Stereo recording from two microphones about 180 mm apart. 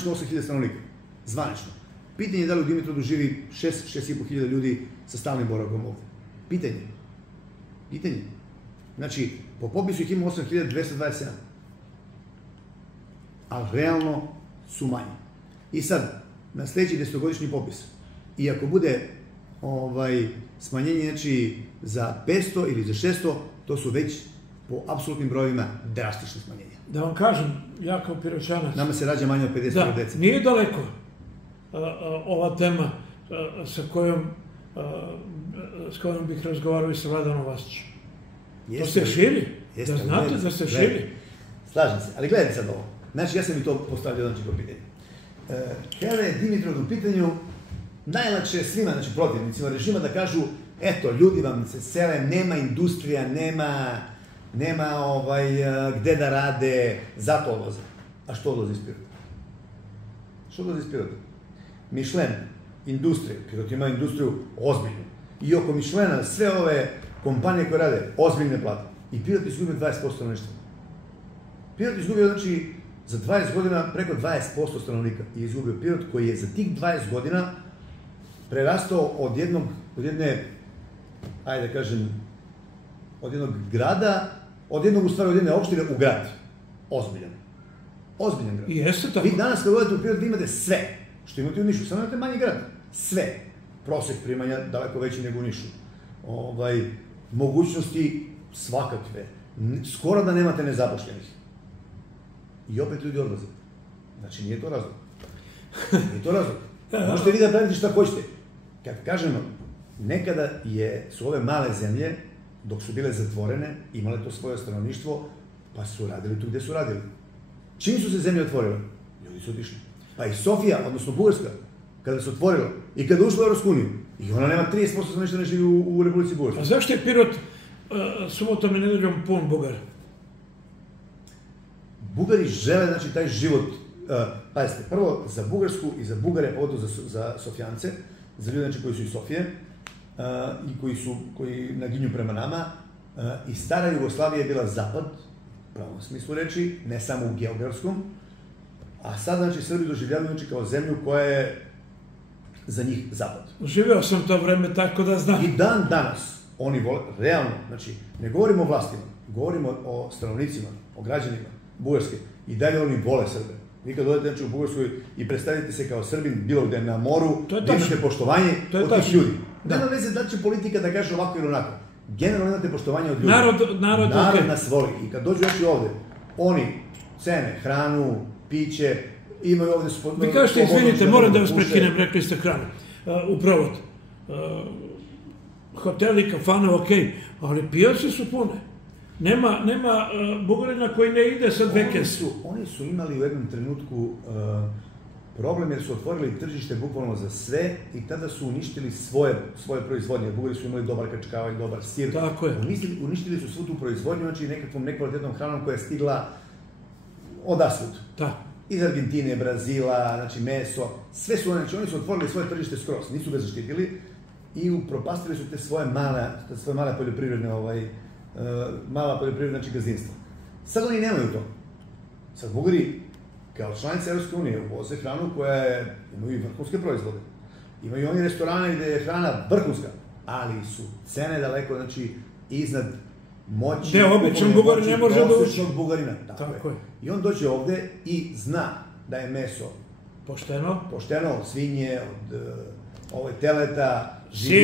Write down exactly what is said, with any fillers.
osam hiljada stanovnika, zvanično. Pitanje je da li u Dimitrovgradu živi šest do šest i po hiljada ljudi sa stalnim boravkom ovdje. Pitanje. Pitanje. Znači, po popisu ih ima osam hiljada dvesta dvadeset sedam. Ali realno su manji. I sad, na sljedeći desetogodišnji popis, i ako bude smanjenje znači za petsto ili za šesto, to su već po apsolutnim brojevima drastične smanjenja. Da vam kažem, ja kao Piroćanac... Nama se rađa manje od pedeset dece. Nije daleko ova tema sa kojom s kojom bih razgovarao i sa Vladanom Vasićem. To se širi, da znate da se širi. Slažem se, ali gledajte sad ovo. Znači, ja sam mi to postavljao znači kao pitanje. Kada je Dimitrovgradu pitanju, najlakše je svima, znači protivnicima režima, da kažu eto, ljudi vam se sele, nema industrija, nema nema gde da rade, zato odlaze. A što odlaze iz Pirota? Što odlaze iz Pirota? Michelin, industrija, Pirot ima industriju ozbiljnu. I oko Michelina sve ove kompanije koje rade ozbiljne plate. I Pirot izgubio dvadeset posto stanovništva. Pirot izgubio, znači, za dvadeset godina preko dvadeset posto stanovnika. I izgubio Pirot koji je za tih dvadeset godina prerastao od jednog, od jedne, ajde da kažem, od jednog grada, od jednog, u stvari, od jedne opštine u grad. Ozbiljan. Ozbiljan grad. I jeste tako. Vi danas kad odete u Pirot, vi imate sve što imate u Nišu, samo imate manji grad. Sve. Prosek primanja daleko veći nego u Nišu. Mogućnosti svakakve. Skoro da nemate nezapošljenih. I opet ljudi odlaze. Znači, nije to razlog. Nije to razlog. Možete vi da pravite šta hoćete. Kad kažemo, nekada su ove male zemlje, dok su bile zatvorene, imale to svoje stanovništvo, pa su radili tu gde su radili. Čim su se zemlje otvorile? Ljudi su otišli. Pa i Sofija, odnosno Bugarska, kada se otvorila i kada ušla u Evropsku uniju, i ona nema trideset posto stanovništva ne živi u Republici Bugarskoj. A zašto je Pirot subotom i nedeljom pun Bugara? Bugari žele, znači, taj život. Pazite, prvo, za Bugarsku i za Bugare, pogotovo za Sofijance, za ljudi koji su iz Sofije i koji naginju prema nama, i stara Jugoslavija je bila zapad, u pravom smislu reči, ne samo u geografskom, a sad, znači, Srbi doživljavaju kao zemlju koja je za njih zapad. Živeo sam to vreme tako da znam. I dan danas oni vole, realno, znači, ne govorimo o vlastima, govorimo o stanovnicima, o građanima Bugarske, i dalje oni vole Srbe. Vi kad odete u Bugarskoj i predstavite se kao Srbin bilo gde na moru, da imate poštovanje od tih ljudi. Nema veze da će politika da kaže ovako ili onako. Generalno imate poštovanje od ljudi. Narod nas voli. I kad dođu još i ovde, oni cene hranu, piće, imaju ovde... Vi kažete, izvinite, moram da vas prekinem, rekli ste hranu. Upravo to. Hoteli, kafane, okej, ali pijace su pune. Nema Bugarina koji ne ide sad vekens. Oni su imali u jednom trenutku problem jer su otvorili tržište bukvalno za sve i tada su uništili svoje proizvodnje. Bugari su imali dobar kačkavalj, dobar sir. Tako je. Uništili su svu tu proizvodnju, znači nekakvom nekvalitetnom hranom koja je stigla od asfaltu. Da. Iz Argentine, Brazila, znači meso. Sve su, znači oni su otvorili svoje tržište skroz, nisu ga zaštitili i upropastili su te svoje male poljoprivredne mala poljoprivredna znači gazdinstva. Sad oni nemaju to. Sad Bugari, kao članice Evropske unije, uvoze hranu koja imaju i vrhunske proizvode. Imaju oni restorane gde je hrana vrhunska, ali su cene daleko, znači, iznad moći... Ne, običan Bugarin ne može da uči. Bugarina, tako je. I on dođe ovde i zna da je meso pošteno, pošteno od svinje, od teleta,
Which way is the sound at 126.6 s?
35° left (ahead or behind).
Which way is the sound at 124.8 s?
Centre (ahead or behind).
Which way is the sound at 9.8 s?
Centre (ahead or behind).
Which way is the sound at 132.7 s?
Centre (ahead or behind).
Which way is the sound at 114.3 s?
Centre (ahead or behind).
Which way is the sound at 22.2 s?
Centre (ahead or behind).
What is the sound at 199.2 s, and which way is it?
Speech, 5° right (ahead or behind).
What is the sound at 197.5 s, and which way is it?
Speech, 5° right (ahead or behind).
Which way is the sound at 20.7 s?
Centre (ahead or behind).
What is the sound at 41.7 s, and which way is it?
A man's voice, centre (ahead or behind).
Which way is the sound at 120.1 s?
Centre (ahead or behind).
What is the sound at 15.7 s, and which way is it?
A man's voice, centre (ahead or behind).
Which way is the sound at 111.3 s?
5° right (ahead or behind).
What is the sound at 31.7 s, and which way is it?
A man's voice, 30° left (ahead or behind).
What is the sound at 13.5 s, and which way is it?
A man's voice, centre (ahead or behind).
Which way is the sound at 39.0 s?
30° left (ahead or behind).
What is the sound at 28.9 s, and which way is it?
A man's voice, centre (ahead or behind).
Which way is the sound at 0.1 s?
Centre (ahead or behind).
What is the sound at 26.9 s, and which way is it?
A man's voice, 25° left (ahead or behind).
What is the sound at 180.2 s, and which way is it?
A man's voice, 30° left (ahead or behind).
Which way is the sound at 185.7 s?
30° left (ahead or behind).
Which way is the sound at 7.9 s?
Centre (ahead or behind).